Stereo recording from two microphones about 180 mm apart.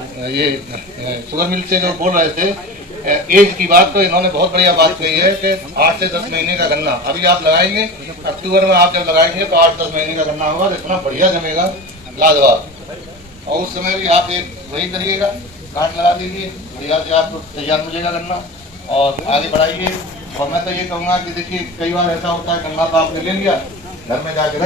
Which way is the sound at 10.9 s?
45° right (ahead or behind).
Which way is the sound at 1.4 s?
50° right (ahead or behind).